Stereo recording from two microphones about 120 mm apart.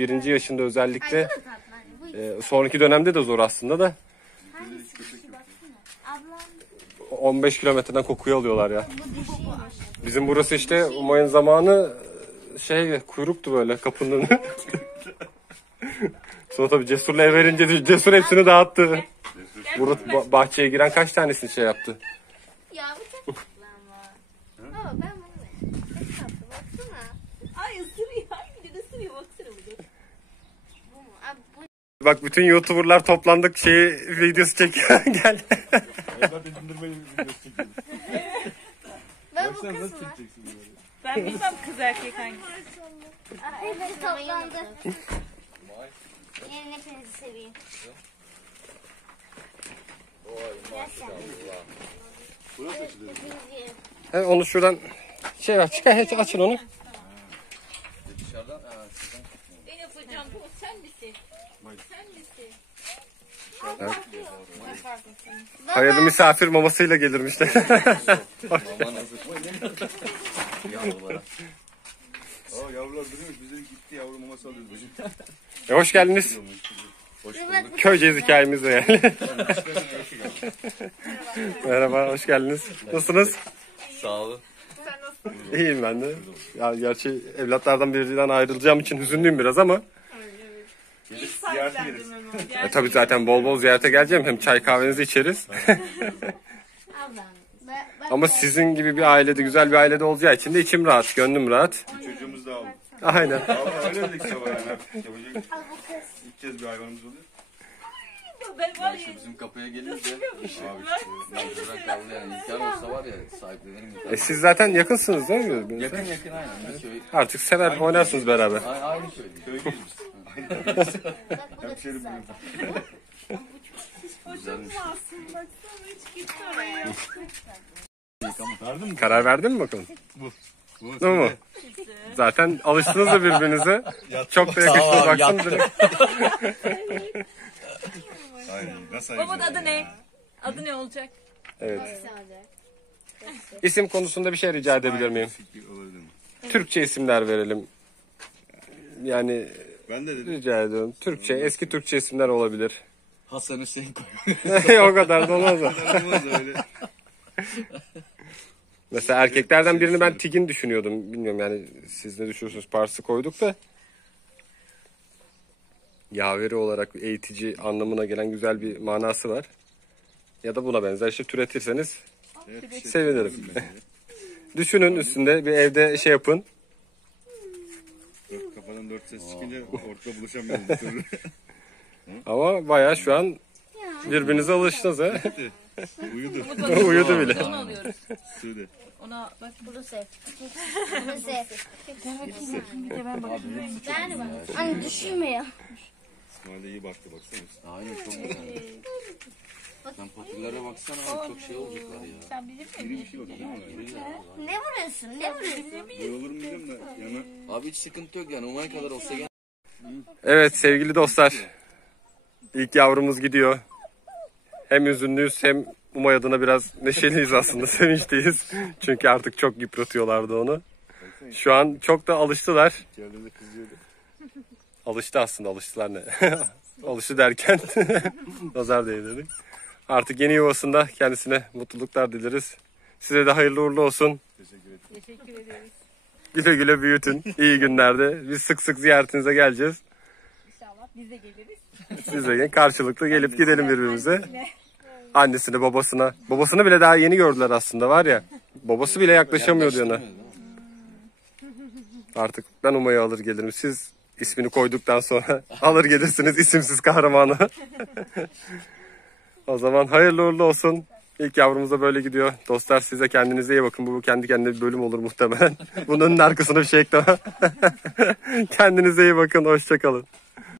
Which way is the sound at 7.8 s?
Centre (ahead or behind).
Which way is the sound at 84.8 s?
25° left (ahead or behind).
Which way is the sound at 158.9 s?
10° left (ahead or behind).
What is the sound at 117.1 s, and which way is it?
A man's voice, 20° left (ahead or behind).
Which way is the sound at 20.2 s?
15° left (ahead or behind).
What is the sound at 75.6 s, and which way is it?
A man's voice, 5° left (ahead or behind).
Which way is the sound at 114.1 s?
20° left (ahead or behind).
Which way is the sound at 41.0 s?
15° left (ahead or behind).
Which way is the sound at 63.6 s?
15° left (ahead or behind).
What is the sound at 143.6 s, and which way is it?
Speech, 30° left (ahead or behind).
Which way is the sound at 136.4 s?
15° left (ahead or behind).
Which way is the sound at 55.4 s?
90° left.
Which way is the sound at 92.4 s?
25° left (ahead or behind).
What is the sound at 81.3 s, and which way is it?
Speech, centre (ahead or behind).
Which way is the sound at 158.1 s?
10° left (ahead or behind).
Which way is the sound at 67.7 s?
15° left (ahead or behind).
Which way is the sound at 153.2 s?
75° left (ahead or behind).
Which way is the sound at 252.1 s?
20° left (ahead or behind).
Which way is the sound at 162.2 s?
5° left (ahead or behind).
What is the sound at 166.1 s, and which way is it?
A man's voice, 20° left (ahead or behind).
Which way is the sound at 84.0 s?
5° left (ahead or behind).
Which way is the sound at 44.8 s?
40° left (ahead or behind).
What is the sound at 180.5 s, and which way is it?
Speech, 25° left (ahead or behind).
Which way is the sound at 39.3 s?
60° left (ahead or behind).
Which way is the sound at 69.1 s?
Centre (ahead or behind).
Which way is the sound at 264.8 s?
25° left (ahead or behind).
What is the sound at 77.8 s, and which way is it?
A man's voice, 10° left (ahead or behind).